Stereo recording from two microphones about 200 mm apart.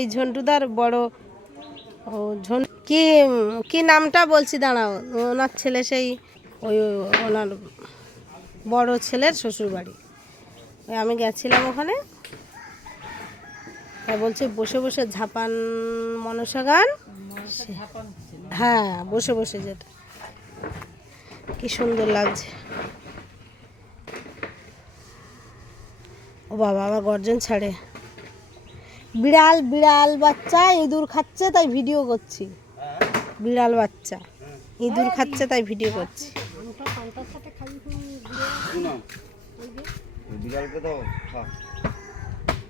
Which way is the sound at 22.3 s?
Centre (ahead or behind).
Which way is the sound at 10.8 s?
10° left (ahead or behind).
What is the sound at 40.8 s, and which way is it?
Speech, 40° left (ahead or behind).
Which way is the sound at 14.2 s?
5° left (ahead or behind).